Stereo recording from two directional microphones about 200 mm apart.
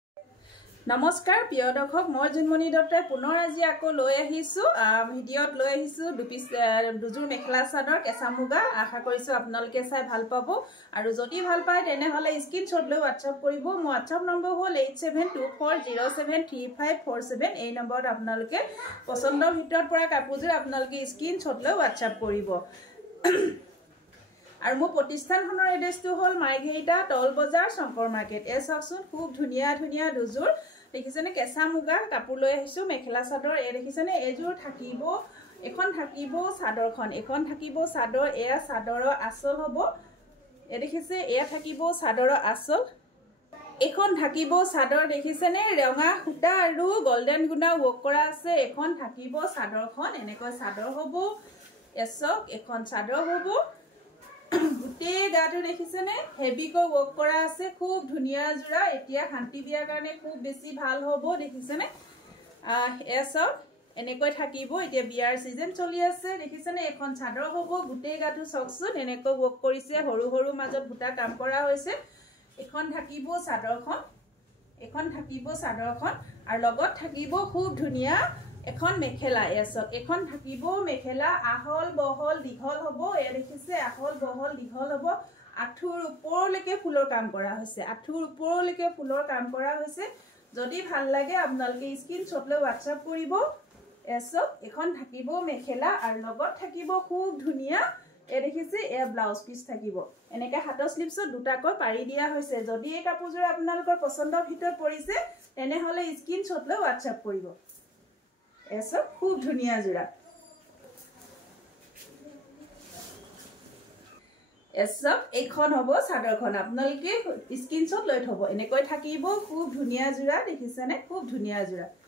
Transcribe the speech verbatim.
নমস্কাৰ প্ৰিয় দৰ্শক, মই জুনমণি দত্তই পুনৰ আজি আকৌ লৈ আহিছোঁ ভিডিঅ'ত লৈ আহিছোঁ দুপিচ দুযোৰ মেখেলা চাদৰ কেঁচা মুগা। আশা কৰিছোঁ আপোনালোকে চাই ভাল পাব, আৰু যদি ভাল পায় তেনেহ'লে স্ক্ৰীনশ্বট লৈ হোৱাটছআপ কৰিব। মোৰ হোৱাটছআপ নম্বৰ হ'ল eight seven two four zero seven three five four seven. এই নম্বৰত আপোনালোকে পচন্দৰ ভিতৰত পৰা কাপোৰযোৰ আপোনালোকে স্ক্ৰীনশ্বট লৈ হোৱাটছআপ কৰিব। আৰু মোৰ প্ৰতিষ্ঠানখনৰ এড্ৰেছটো হ'ল মাৰ্ঘেৰিটা টল বজাৰ শংকৰ মাৰ্কেট। এই চাওকচোন, খুব ধুনীয়া ধুনীয়া দুযোৰ দেখিছেনে কেঁচা মুগা কাপোৰ লৈ আহিছোঁ মেখেলা চাদৰ। এই দেখিছেনে, এইযোৰ থাকিব, এখন থাকিব চাদৰখন, এখন থাকিব চাদৰ। এয়া চাদৰৰ আঁচল হ'ব, এই দেখিছে, এয়া থাকিব চাদৰৰ আঁচল। এখন থাকিব চাদৰ, দেখিছেনে ৰঙা সূতা আৰু গল্ডেন গুণা ৱৰ্ক কৰা আছে। এখন থাকিব চাদৰখন, এনেকৈ চাদৰ হ'ব। এচক এখন চাদৰ হ'ব, গোটেই গাটো দেখিছেনে হেভিকৈ ৱৰ্ক কৰা আছে, খুব ধুনীয়া যোৰা। এতিয়া শান্তি বিয়াৰ কাৰণে খুব বেছি ভাল হ'ব, দেখিছেনে। এচক এনেকৈ থাকিব, এতিয়া বিয়াৰ চিজন চলি আছে, দেখিছেনে। এখন চাদৰ হ'ব, গোটেই গাটো চাওকচোন এনেকৈ ৱৰ্ক কৰিছে, সৰু সৰু মাজত বুটা কাম কৰা হৈছে। এখন থাকিব চাদৰখন, এখন থাকিব চাদৰখন, আৰু লগত থাকিব খুব ধুনীয়া এখন মেখেলা। এচক এখন থাকিব মেখেলা, আহল বহল দীঘল হ'ব। এয়া দেখিছে, আহল বহল দীঘল হ'ব, আঁঠুৰ ওপৰলৈকে ফুলৰ কাম কৰা হৈছে, আঁঠুৰ ওপৰলৈকে ফুলৰ কাম কৰা হৈছে। যদি ভাল লাগে আপোনালোকে স্ক্ৰীনশ্বট লৈ হোৱাটছআপ কৰিব। এচক এখন থাকিব মেখেলা, আৰু লগত থাকিব খুব ধুনীয়া, এয়া দেখিছে, এয়া ব্লাউজ পিচ থাকিব। এনেকৈ হাতৰ স্লিপছত দুটাকৈ পাৰি দিয়া হৈছে। যদি এই কাপোৰযোৰ আপোনালোকৰ পচন্দৰ ভিতৰত পৰিছে তেনেহ'লে স্ক্ৰীনশ্বট লৈ হোৱাটছআপ কৰিব। এচক খুব ধুনীয়া যোৰা। এচক এইখন হ'ব চাদৰখন, আপোনালোকে স্ক্ৰীনশ্বট লৈ থ'ব। এনেকৈ থাকিব, খুব ধুনীয়া যোৰা, দেখিছেনে, খুব ধুনীয়া যোৰা।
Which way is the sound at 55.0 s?
20° left (ahead or behind).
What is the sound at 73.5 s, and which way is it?
Speech, 15° left (ahead or behind).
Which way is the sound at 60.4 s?
15° left (ahead or behind).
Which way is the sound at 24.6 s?
15° left (ahead or behind).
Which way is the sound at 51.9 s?
20° left (ahead or behind).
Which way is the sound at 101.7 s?
20° left (ahead or behind).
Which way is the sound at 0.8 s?
20° left (ahead or behind).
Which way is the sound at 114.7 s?
20° left (ahead or behind).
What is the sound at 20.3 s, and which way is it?
A woman's voice, 20° left (ahead or behind).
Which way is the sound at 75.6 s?
15° left (ahead or behind).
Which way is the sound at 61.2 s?
20° left (ahead or behind).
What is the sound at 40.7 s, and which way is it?
A woman's voice, 20° left (ahead or behind).